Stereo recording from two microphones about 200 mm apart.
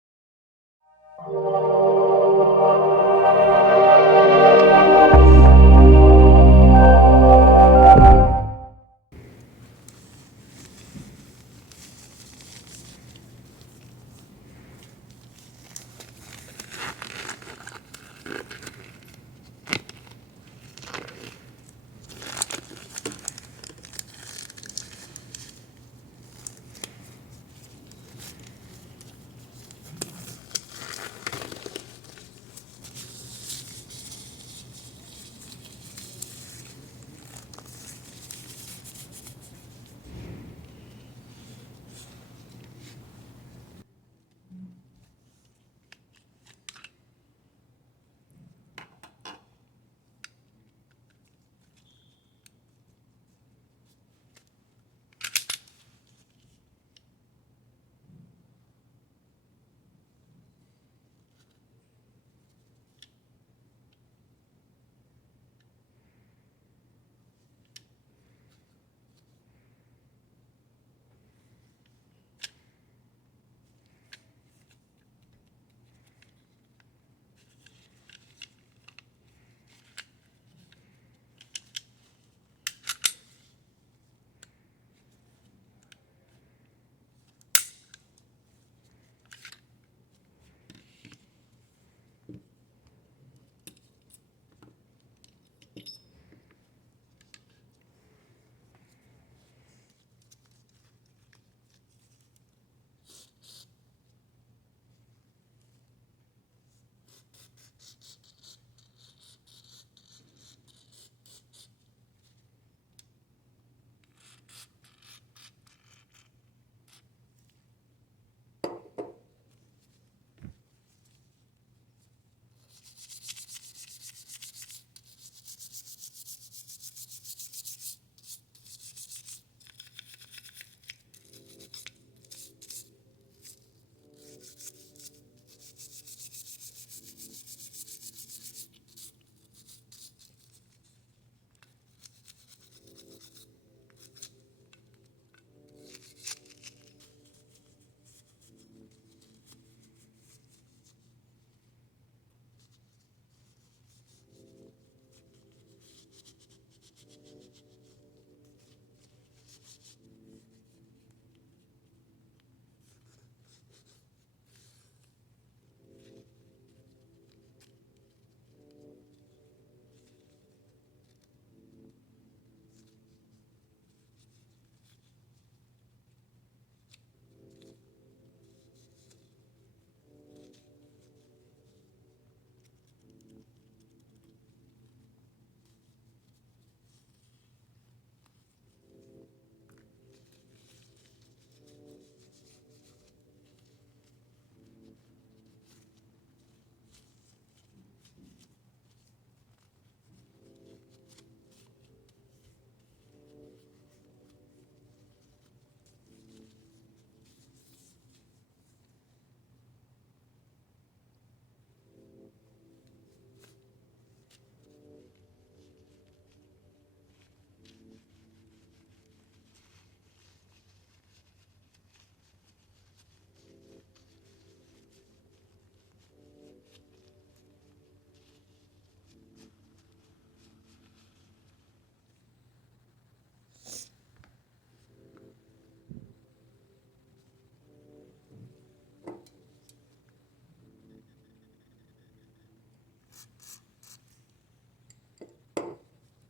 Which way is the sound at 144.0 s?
10° left (ahead or behind).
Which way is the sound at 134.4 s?
Centre (ahead or behind).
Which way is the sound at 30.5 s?
15° right (ahead or behind).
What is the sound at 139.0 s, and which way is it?
Writing, centre (ahead or behind).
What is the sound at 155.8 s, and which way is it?
Writing, 5° left (ahead or behind).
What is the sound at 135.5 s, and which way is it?
Rub, centre (ahead or behind).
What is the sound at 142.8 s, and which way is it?
Scratch, 5° left (ahead or behind).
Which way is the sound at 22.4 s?
15° left (ahead or behind).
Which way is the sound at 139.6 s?
Centre (ahead or behind).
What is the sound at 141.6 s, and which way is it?
Scissors, 5° left (ahead or behind).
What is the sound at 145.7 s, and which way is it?
Music, 5° left (ahead or behind).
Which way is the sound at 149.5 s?
10° left (ahead or behind).